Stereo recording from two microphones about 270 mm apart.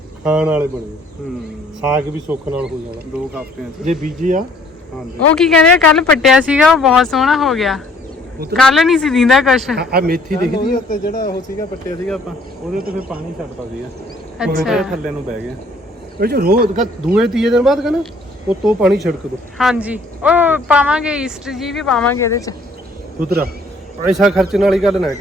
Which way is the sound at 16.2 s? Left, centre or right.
Right.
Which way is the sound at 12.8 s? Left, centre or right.
Right.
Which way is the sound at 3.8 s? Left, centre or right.
Right.